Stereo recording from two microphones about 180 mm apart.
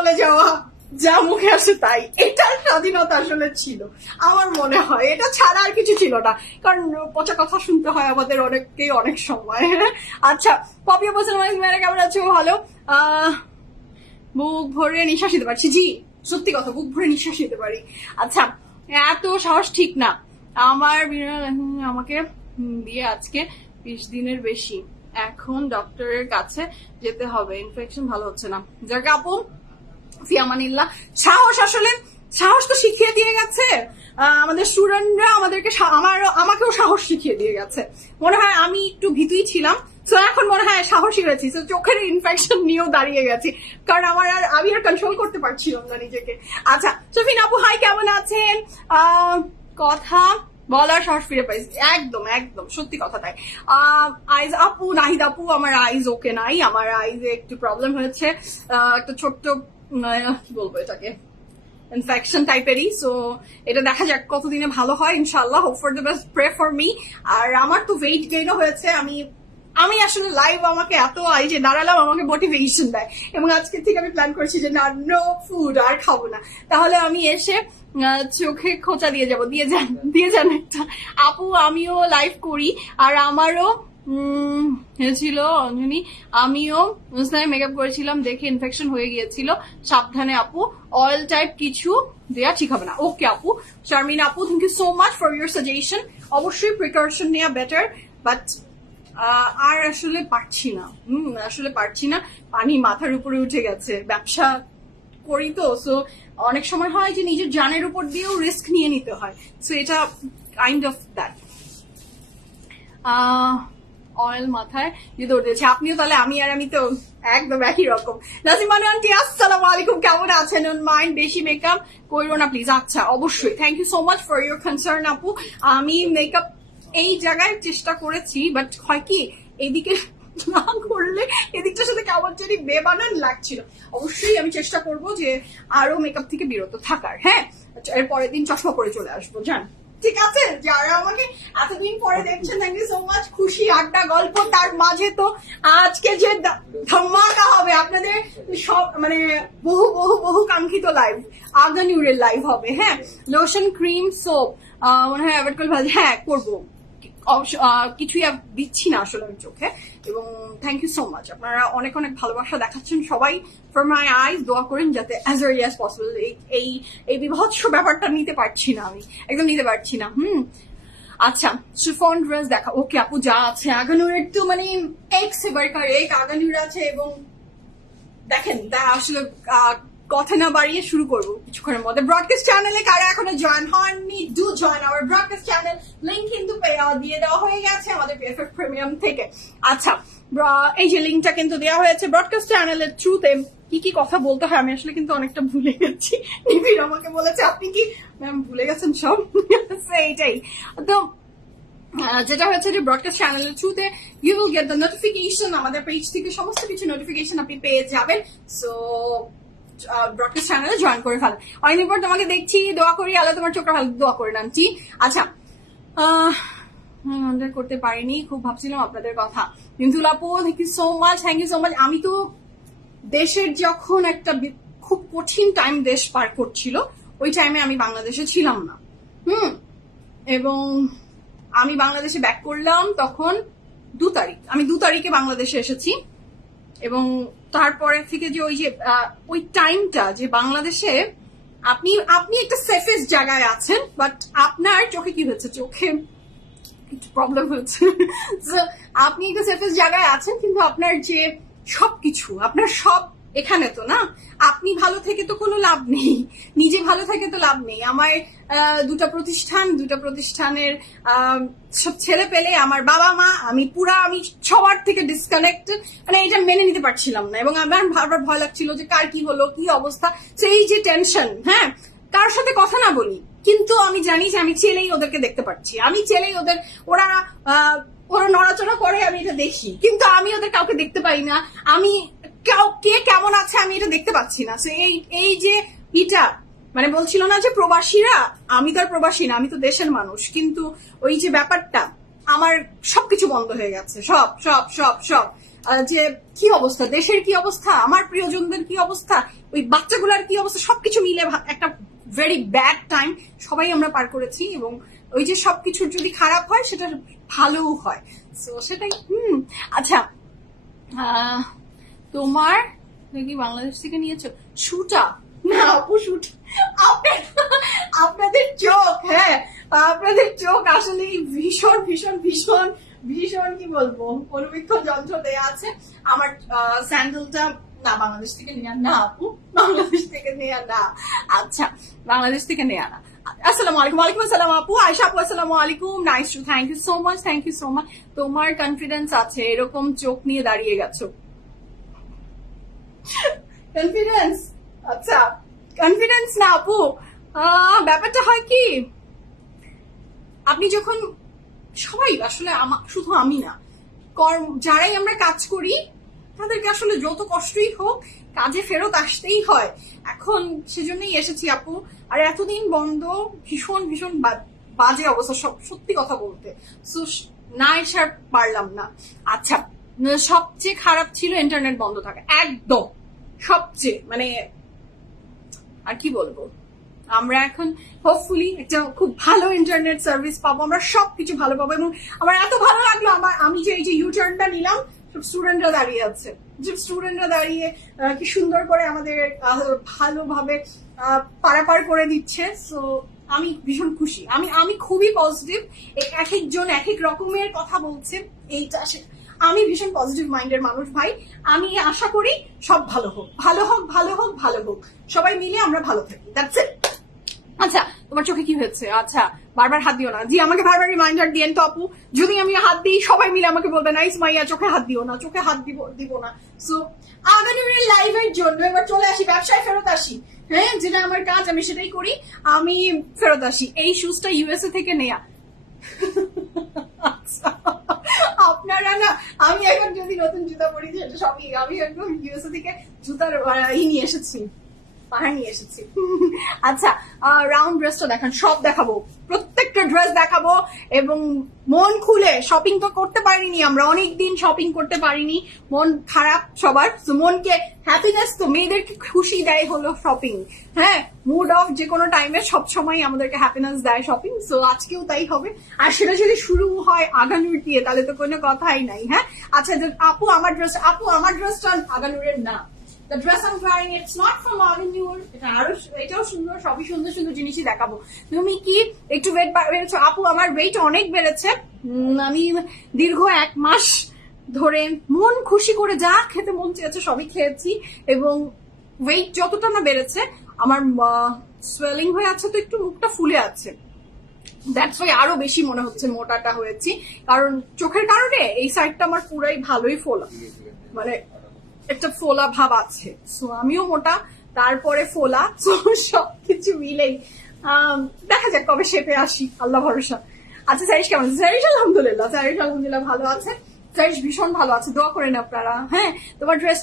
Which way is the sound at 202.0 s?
10° left (ahead or behind).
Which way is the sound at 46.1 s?
15° left (ahead or behind).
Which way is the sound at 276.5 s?
10° left (ahead or behind).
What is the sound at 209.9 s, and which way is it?
A woman's voice, 15° left (ahead or behind).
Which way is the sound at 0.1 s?
15° left (ahead or behind).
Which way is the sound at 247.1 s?
15° left (ahead or behind).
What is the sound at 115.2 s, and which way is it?
A woman's voice, 10° left (ahead or behind).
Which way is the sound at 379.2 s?
10° left (ahead or behind).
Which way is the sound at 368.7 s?
15° left (ahead or behind).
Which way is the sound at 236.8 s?
10° left (ahead or behind).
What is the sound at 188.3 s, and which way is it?
A woman's voice, 15° left (ahead or behind).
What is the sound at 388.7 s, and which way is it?
A woman's voice, 15° left (ahead or behind).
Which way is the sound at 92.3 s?
10° left (ahead or behind).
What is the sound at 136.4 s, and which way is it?
A woman's voice, 5° left (ahead or behind).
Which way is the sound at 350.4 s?
15° left (ahead or behind).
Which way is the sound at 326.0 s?
15° left (ahead or behind).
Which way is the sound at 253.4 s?
15° left (ahead or behind).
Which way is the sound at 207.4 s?
15° left (ahead or behind).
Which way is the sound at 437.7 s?
10° left (ahead or behind).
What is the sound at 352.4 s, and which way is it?
A woman's voice, 15° left (ahead or behind).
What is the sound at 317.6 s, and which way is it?
Speech, 15° left (ahead or behind).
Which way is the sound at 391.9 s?
15° left (ahead or behind).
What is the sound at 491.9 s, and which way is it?
A woman's voice, 10° left (ahead or behind).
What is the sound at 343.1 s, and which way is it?
A woman's voice, 5° left (ahead or behind).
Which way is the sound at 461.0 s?
15° left (ahead or behind).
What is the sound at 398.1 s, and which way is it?
A woman's voice, 15° left (ahead or behind).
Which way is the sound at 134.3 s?
15° left (ahead or behind).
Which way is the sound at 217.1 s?
10° left (ahead or behind).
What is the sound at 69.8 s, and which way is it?
Speech, 10° left (ahead or behind).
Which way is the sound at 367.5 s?
10° left (ahead or behind).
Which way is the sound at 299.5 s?
15° left (ahead or behind).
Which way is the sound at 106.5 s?
10° left (ahead or behind).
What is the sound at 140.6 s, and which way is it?
A woman's voice, 15° left (ahead or behind).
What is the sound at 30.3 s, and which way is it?
A woman's voice, 10° left (ahead or behind).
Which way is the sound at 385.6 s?
15° left (ahead or behind).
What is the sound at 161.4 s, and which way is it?
Speech, 10° left (ahead or behind).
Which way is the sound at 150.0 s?
15° left (ahead or behind).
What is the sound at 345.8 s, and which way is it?
A woman's voice, 15° left (ahead or behind).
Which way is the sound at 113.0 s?
10° left (ahead or behind).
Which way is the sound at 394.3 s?
15° left (ahead or behind).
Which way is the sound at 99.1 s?
15° left (ahead or behind).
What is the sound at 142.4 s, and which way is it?
A woman's voice, 20° left (ahead or behind).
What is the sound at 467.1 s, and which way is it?
A woman's voice, 15° left (ahead or behind).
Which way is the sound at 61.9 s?
10° left (ahead or behind).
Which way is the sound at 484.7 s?
10° left (ahead or behind).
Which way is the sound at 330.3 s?
15° left (ahead or behind).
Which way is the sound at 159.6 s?
15° left (ahead or behind).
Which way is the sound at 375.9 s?
10° left (ahead or behind).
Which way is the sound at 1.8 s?
10° left (ahead or behind).